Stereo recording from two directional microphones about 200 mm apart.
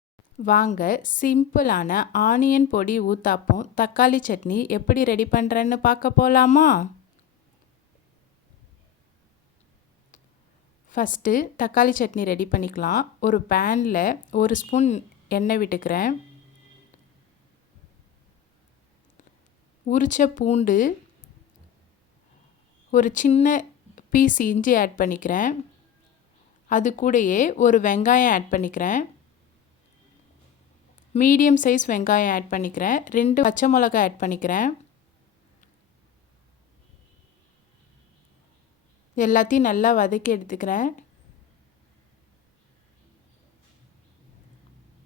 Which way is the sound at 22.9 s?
40° left (ahead or behind).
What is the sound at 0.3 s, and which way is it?
A woman's voice, 40° left (ahead or behind).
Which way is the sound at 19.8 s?
40° left (ahead or behind).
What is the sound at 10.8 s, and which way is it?
A woman's voice, 40° left (ahead or behind).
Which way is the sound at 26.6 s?
40° left (ahead or behind).